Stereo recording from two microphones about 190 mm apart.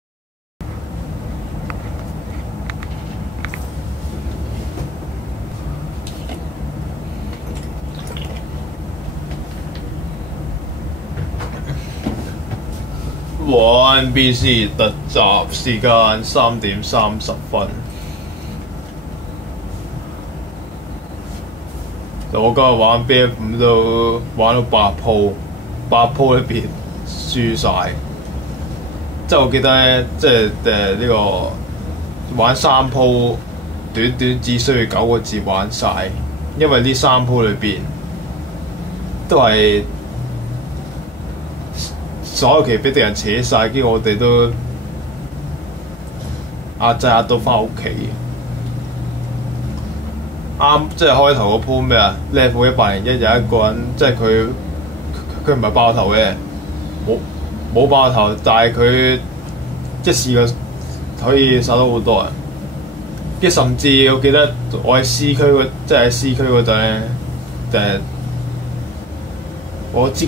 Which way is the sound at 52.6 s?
60° right (ahead or behind).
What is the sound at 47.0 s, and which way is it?
Speech, 60° right (ahead or behind).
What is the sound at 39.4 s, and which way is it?
Speech, 55° right (ahead or behind).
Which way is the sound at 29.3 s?
60° right (ahead or behind).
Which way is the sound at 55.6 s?
60° right (ahead or behind).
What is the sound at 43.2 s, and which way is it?
Speech, 60° right (ahead or behind).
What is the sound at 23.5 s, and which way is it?
Speech, 60° right (ahead or behind).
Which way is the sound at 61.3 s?
60° right (ahead or behind).